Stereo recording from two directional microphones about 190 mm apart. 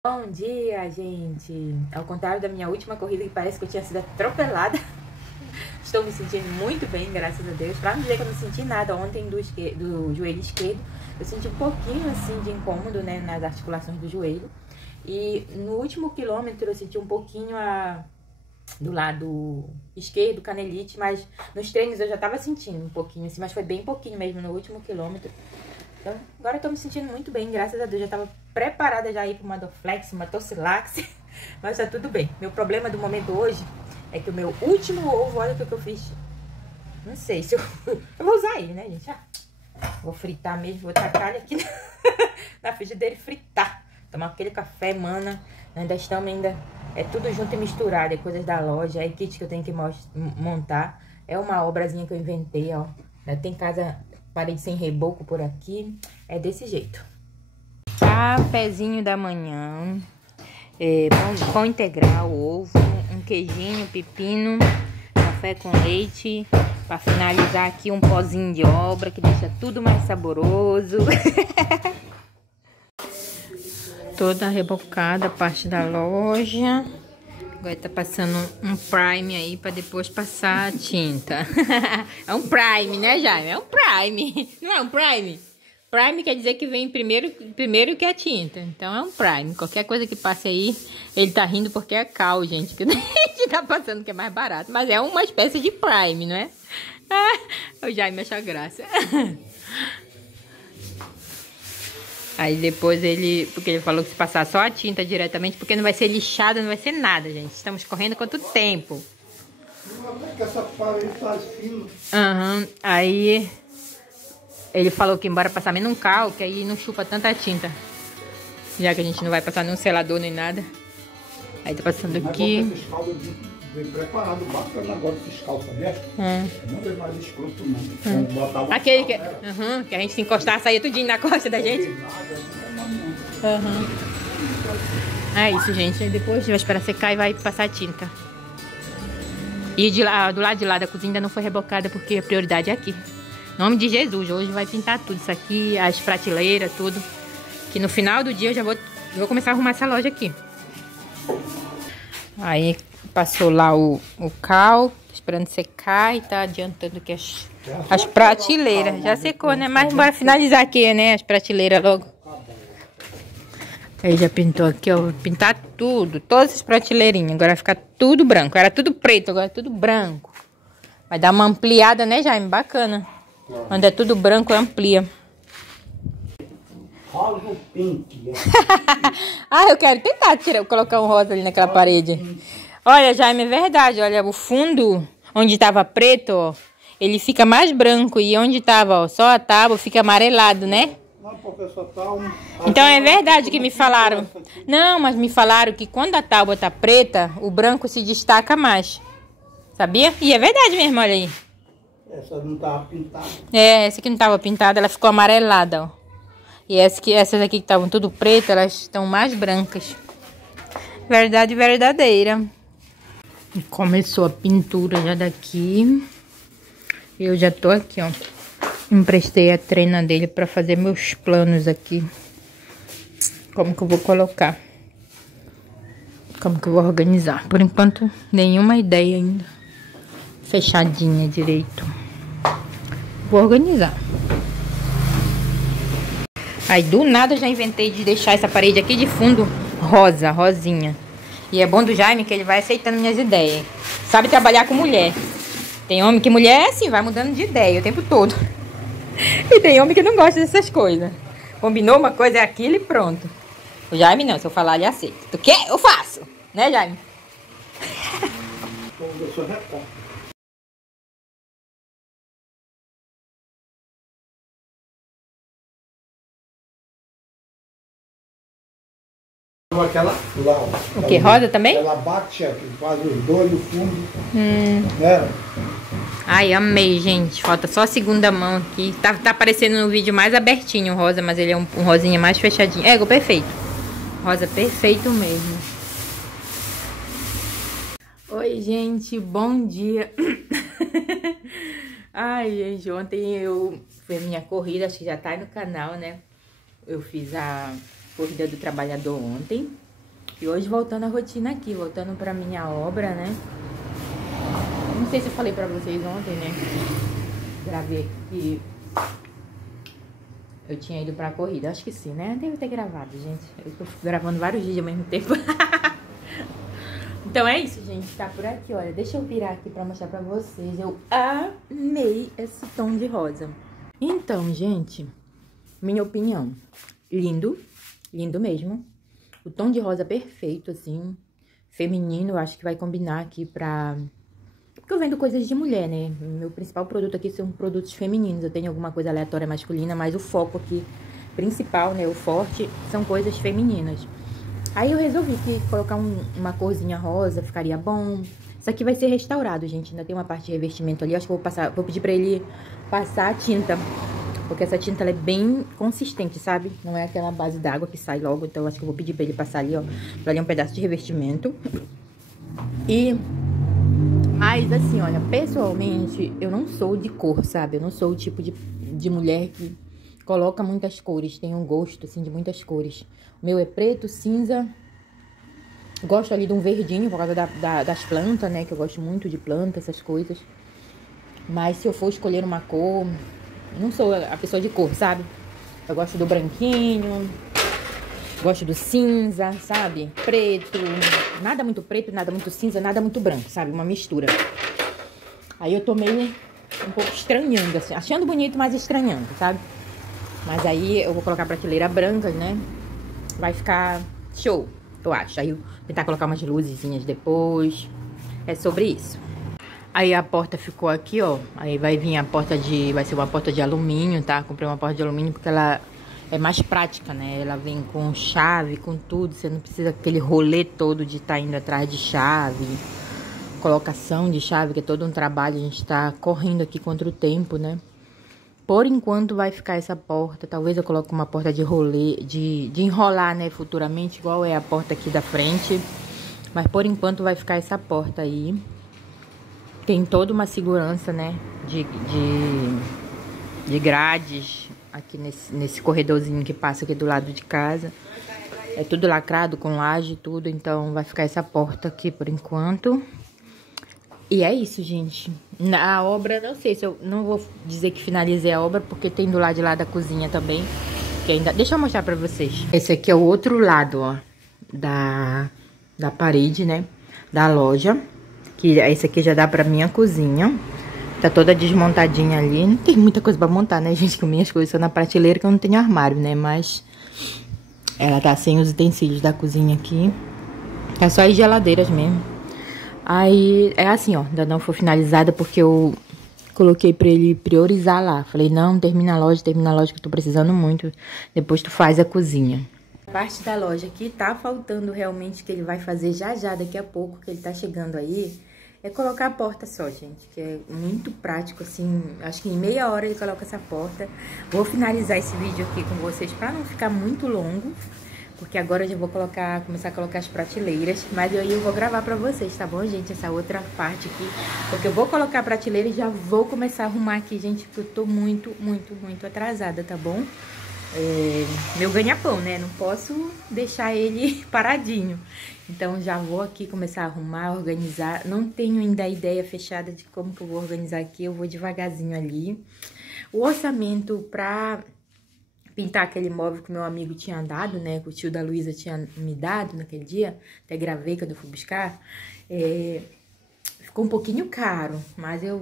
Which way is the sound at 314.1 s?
Centre (ahead or behind).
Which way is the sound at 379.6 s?
10° right (ahead or behind).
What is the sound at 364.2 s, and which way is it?
A woman's voice, 5° right (ahead or behind).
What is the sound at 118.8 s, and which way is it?
A woman's voice, 5° right (ahead or behind).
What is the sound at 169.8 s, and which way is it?
A woman's voice, 15° right (ahead or behind).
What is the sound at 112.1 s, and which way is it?
Speech, centre (ahead or behind).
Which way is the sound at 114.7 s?
10° right (ahead or behind).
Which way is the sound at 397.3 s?
35° right (ahead or behind).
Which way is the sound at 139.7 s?
5° right (ahead or behind).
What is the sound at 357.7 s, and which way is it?
Speech, 10° left (ahead or behind).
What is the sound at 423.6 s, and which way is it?
A woman's voice, 20° right (ahead or behind).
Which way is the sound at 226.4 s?
30° right (ahead or behind).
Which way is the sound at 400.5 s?
30° right (ahead or behind).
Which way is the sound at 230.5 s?
20° right (ahead or behind).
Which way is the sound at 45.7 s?
15° right (ahead or behind).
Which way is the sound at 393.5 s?
35° right (ahead or behind).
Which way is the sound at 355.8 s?
5° left (ahead or behind).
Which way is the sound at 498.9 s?
15° right (ahead or behind).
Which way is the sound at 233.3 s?
30° right (ahead or behind).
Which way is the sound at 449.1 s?
25° right (ahead or behind).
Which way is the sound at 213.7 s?
15° right (ahead or behind).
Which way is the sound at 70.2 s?
Centre (ahead or behind).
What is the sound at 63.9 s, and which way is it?
Speech, 15° left (ahead or behind).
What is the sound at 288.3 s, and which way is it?
Speech, 5° left (ahead or behind).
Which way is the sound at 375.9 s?
25° right (ahead or behind).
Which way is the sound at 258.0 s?
5° right (ahead or behind).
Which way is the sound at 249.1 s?
15° right (ahead or behind).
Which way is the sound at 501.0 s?
15° right (ahead or behind).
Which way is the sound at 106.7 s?
10° right (ahead or behind).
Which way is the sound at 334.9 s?
15° left (ahead or behind).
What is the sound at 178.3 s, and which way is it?
Speech, 5° right (ahead or behind).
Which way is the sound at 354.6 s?
10° right (ahead or behind).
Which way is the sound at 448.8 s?
35° right (ahead or behind).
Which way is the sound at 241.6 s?
5° left (ahead or behind).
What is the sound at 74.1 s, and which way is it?
A woman's voice, 5° right (ahead or behind).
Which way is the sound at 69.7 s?
15° left (ahead or behind).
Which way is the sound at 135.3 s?
5° right (ahead or behind).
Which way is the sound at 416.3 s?
30° right (ahead or behind).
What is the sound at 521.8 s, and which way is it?
A woman's voice, 10° right (ahead or behind).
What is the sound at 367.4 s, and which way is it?
A woman's voice, 40° right (ahead or behind).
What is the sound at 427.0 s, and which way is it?
A woman's voice, 25° right (ahead or behind).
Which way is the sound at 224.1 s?
10° right (ahead or behind).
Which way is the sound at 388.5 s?
30° right (ahead or behind).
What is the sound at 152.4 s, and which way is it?
A woman's voice, 5° left (ahead or behind).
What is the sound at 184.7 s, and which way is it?
Speech, 15° right (ahead or behind).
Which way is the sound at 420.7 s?
20° right (ahead or behind).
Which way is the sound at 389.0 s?
20° right (ahead or behind).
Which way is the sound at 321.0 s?
10° right (ahead or behind).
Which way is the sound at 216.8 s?
5° right (ahead or behind).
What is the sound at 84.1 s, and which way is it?
A woman's voice, 40° right (ahead or behind).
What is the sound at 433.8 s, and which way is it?
A woman's voice, 35° right (ahead or behind).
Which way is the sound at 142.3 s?
Centre (ahead or behind).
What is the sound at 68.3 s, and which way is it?
Speech, centre (ahead or behind).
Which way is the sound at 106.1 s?
30° right (ahead or behind).